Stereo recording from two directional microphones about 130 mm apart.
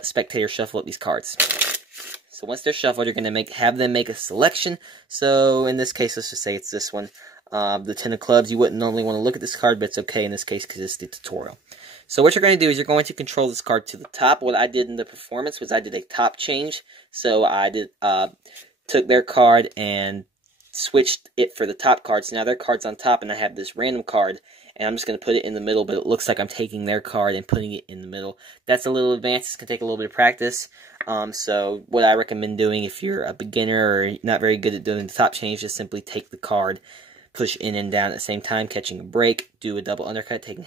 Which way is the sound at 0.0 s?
40° right (ahead or behind).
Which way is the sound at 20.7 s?
45° right (ahead or behind).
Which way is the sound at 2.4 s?
40° right (ahead or behind).